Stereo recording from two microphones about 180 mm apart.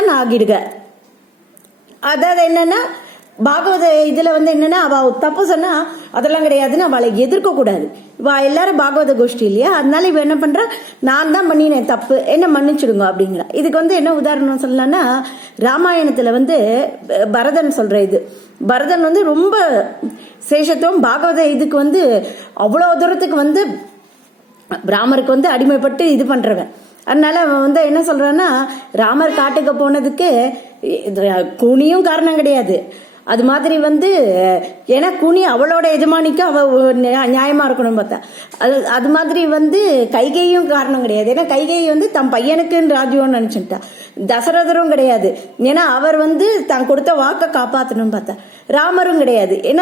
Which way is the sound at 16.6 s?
10° left (ahead or behind).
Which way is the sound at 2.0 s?
15° left (ahead or behind).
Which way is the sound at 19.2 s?
15° left (ahead or behind).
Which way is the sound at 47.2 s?
15° left (ahead or behind).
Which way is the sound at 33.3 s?
15° left (ahead or behind).